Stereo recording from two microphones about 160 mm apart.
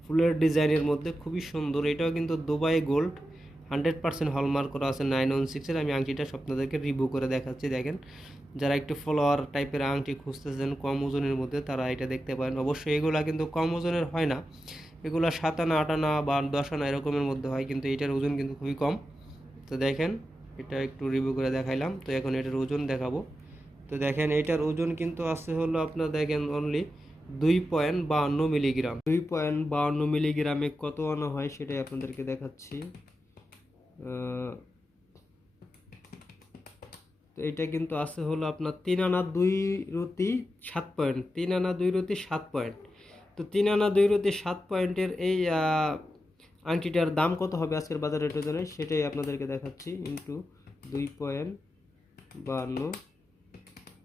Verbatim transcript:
ফুলের ডিজাইনের মধ্যে খুবই সুন্দর। এটাও কিন্তু Dubai gold hundred percent hallmark করা আছে নাইন ওয়ান সিক্সের। আমি আংটিটা আপনাদেরকে রিভিউ করে দেখাচ্ছি। দেখেন, যারা একটু ফলোয়ার টাইপের আংটি খুঁজতেছেন কম ওজনের মধ্যে তারা এটা দেখতে পারেন। অবশ্যই এগুলা কিন্তু কম ওজনের হয় না, এগুলো সাত আনা আট আনা বা দশ আনা এরকমের মধ্যে হয়, কিন্তু এটার ওজন কিন্তু খুবই কম। তো দেখেন, এটা একটু রিভিউ করে দেখাইলাম। তো এখন এটার ওজন দেখাবো। তো দেখেন, এটার ওজন কিন্তু আছে হলো আপনার দেখেন অনলি দুই পয়েন্ট বাহান্ন মিলিগ্রাম। দুই পয়েন্ট বাহান্ন মিলিগ্রামে কত আনা হয় সেটাই আপনাদেরকে দেখাচ্ছি। তো এটা কিন্তু আছে হলো আপনার তিন আনা দুই রুটি সাত পয়েন্ট তিন আনা দুই রুটি সাত পয়েন্ট তো তিন আনা দুই রুটি সাত পয়েন্টের এই আংটিটার দাম কত হবে আজকের বাজারে রেটের জন্য সেটাই আপনাদেরকে দেখাচ্ছি। ইন্টু দুই পয়েন্ট বাহান্ন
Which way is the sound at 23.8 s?
15° right (ahead or behind).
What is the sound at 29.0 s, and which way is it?
Speech, 20° left (ahead or behind).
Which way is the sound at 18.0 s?
Centre (ahead or behind).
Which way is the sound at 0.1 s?
Centre (ahead or behind).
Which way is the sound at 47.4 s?
20° left (ahead or behind).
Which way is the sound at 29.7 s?
5° left (ahead or behind).